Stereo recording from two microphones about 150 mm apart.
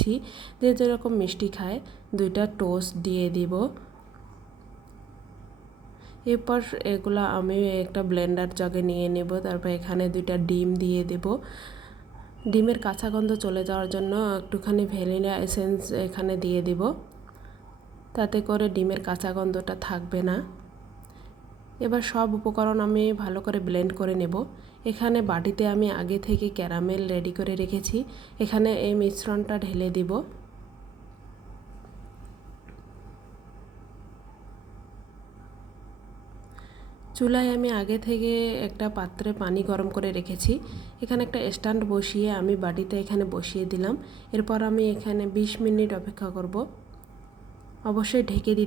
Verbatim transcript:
যে যেরকম মিষ্টি খায় দুইটা টোস্ট দিয়ে দিব। এরপর এগুলো আমি একটা ব্লেন্ডার জাগে নিয়ে নেব। তারপর এখানে দুইটা ডিম দিয়ে দেব। ডিমের কাঁচা গন্ধ চলে যাওয়ার জন্য একটুখানি ভ্যানিলা এসেন্স এখানে দিয়ে দিব, তাতে করে ডিমের কাঁচা গন্ধটা থাকবে না। এবার সব উপকরণ আমি ভালো করে ব্লেন্ড করে নেব। এখানে বাটিতে আমি আগে থেকে ক্যারামেল রেডি করে রেখেছি, এখানে এই মিশ্রণটা ঢেলে দিব। চুলায় আমি আগে থেকে একটা পাত্রে পানি গরম করে রেখেছি, এখানে একটা স্ট্যান্ড বসিয়ে আমি বাটিতে এখানে বসিয়ে দিলাম। এরপর আমি এখানে বিশ মিনিট অপেক্ষা করব। অবশ্যই ঢেকে দিতে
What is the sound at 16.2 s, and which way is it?
A woman's voice, 35° right (ahead or behind).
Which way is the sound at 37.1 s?
30° right (ahead or behind).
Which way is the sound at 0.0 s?
35° right (ahead or behind).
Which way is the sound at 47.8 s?
30° right (ahead or behind).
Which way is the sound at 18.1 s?
35° right (ahead or behind).